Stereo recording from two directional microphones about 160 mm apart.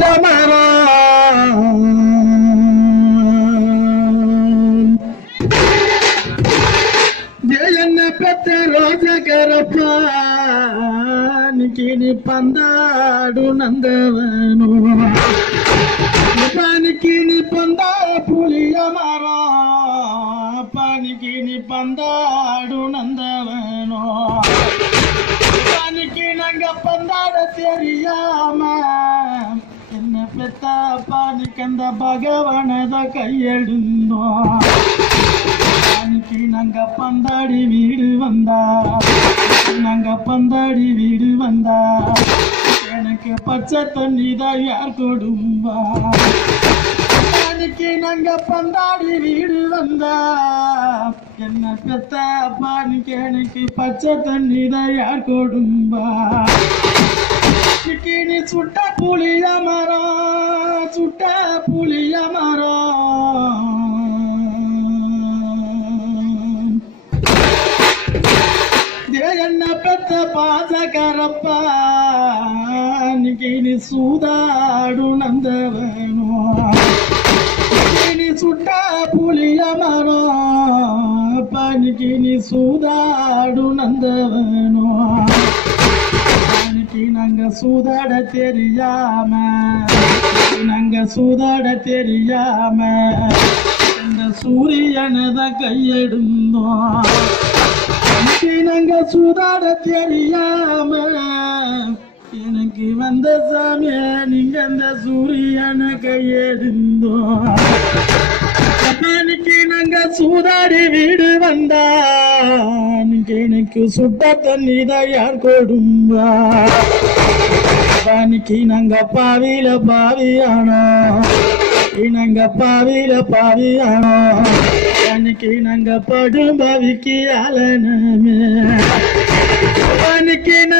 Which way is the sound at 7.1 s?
60° right (ahead or behind).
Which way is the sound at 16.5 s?
50° right (ahead or behind).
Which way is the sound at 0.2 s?
70° right (ahead or behind).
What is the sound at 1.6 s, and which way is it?
Music, 50° right (ahead or behind).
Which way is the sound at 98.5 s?
55° right (ahead or behind).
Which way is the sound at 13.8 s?
60° right (ahead or behind).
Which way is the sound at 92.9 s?
55° right (ahead or behind).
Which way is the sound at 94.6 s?
60° right (ahead or behind).